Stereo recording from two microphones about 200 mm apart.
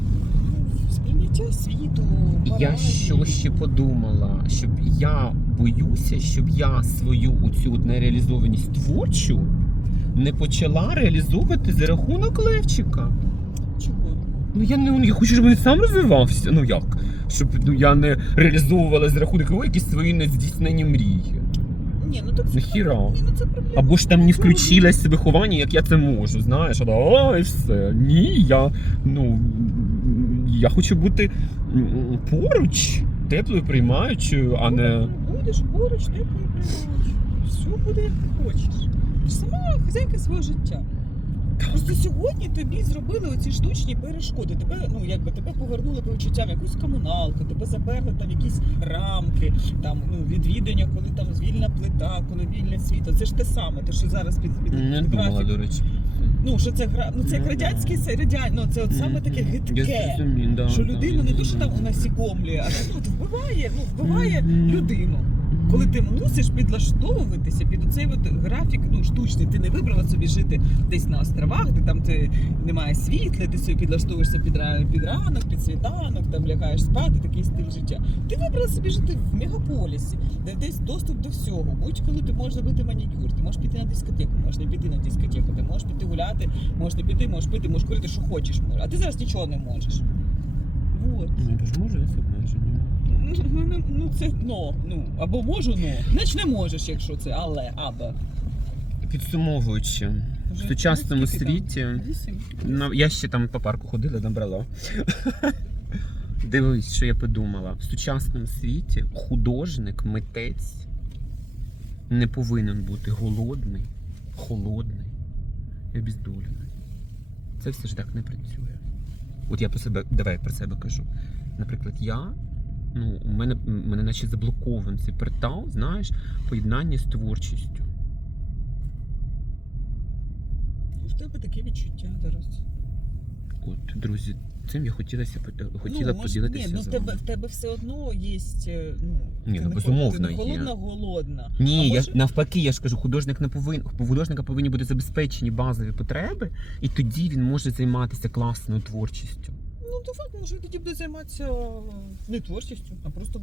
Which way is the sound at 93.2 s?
30° right (ahead or behind).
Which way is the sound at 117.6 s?
5° left (ahead or behind).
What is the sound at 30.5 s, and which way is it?
Speech, 10° left (ahead or behind).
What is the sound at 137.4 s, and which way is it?
Speech, 40° right (ahead or behind).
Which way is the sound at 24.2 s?
5° left (ahead or behind).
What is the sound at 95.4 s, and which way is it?
Speech, centre (ahead or behind).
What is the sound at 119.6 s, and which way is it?
Speech, 5° left (ahead or behind).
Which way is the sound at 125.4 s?
Centre (ahead or behind).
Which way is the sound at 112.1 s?
5° left (ahead or behind).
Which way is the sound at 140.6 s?
35° right (ahead or behind).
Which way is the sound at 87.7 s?
35° right (ahead or behind).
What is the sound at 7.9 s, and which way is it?
Speech, centre (ahead or behind).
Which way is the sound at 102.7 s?
Centre (ahead or behind).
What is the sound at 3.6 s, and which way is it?
Speech, centre (ahead or behind).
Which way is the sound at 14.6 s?
Centre (ahead or behind).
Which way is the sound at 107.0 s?
5° left (ahead or behind).